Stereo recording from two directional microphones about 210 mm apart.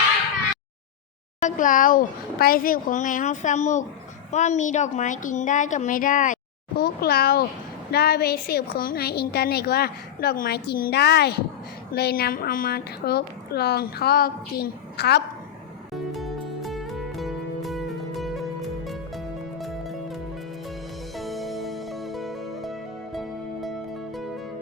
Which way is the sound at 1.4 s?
40° left (ahead or behind).